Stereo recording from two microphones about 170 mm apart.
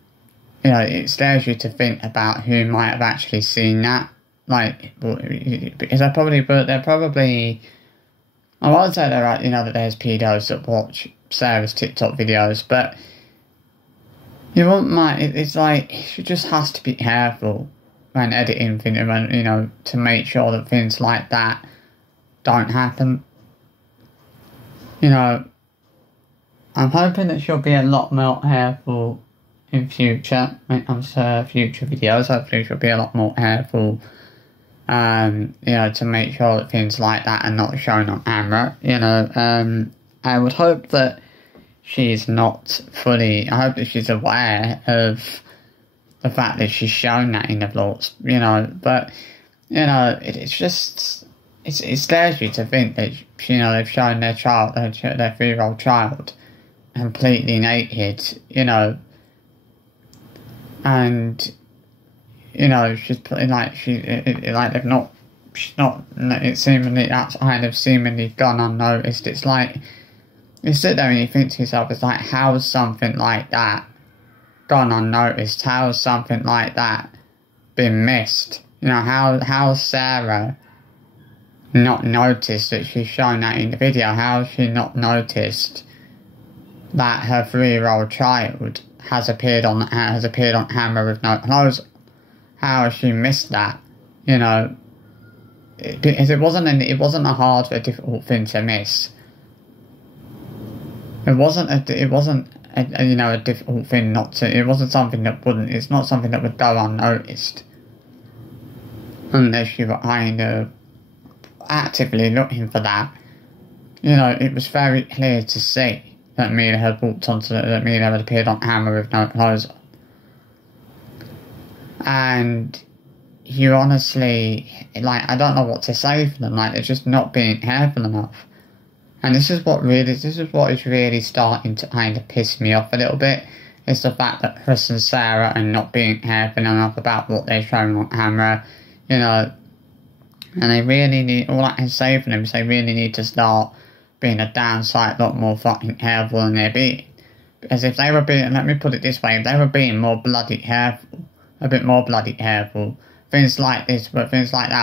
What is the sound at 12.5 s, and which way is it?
Speech, 25° right (ahead or behind).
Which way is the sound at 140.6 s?
10° right (ahead or behind).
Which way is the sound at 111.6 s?
20° right (ahead or behind).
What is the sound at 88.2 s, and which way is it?
Speech, 20° right (ahead or behind).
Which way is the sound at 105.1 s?
60° left (ahead or behind).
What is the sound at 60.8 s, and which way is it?
Speech, 20° right (ahead or behind).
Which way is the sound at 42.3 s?
20° right (ahead or behind).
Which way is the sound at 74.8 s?
20° right (ahead or behind).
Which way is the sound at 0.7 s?
20° right (ahead or behind).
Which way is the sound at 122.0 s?
20° right (ahead or behind).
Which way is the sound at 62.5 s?
20° right (ahead or behind).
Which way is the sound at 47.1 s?
15° right (ahead or behind).